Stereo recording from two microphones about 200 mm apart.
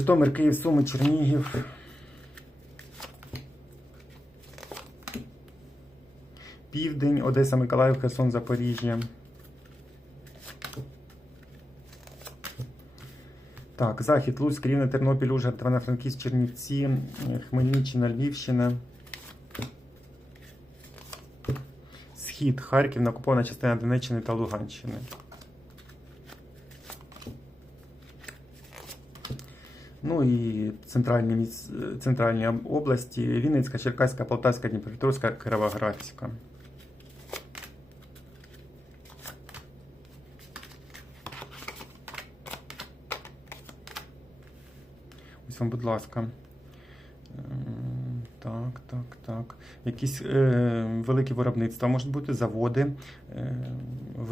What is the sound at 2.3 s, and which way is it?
Shuffling cards, 5° left (ahead or behind).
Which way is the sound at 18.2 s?
15° left (ahead or behind).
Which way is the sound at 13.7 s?
15° left (ahead or behind).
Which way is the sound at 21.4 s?
10° left (ahead or behind).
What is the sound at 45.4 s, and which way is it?
Speech, 5° left (ahead or behind).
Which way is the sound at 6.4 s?
15° left (ahead or behind).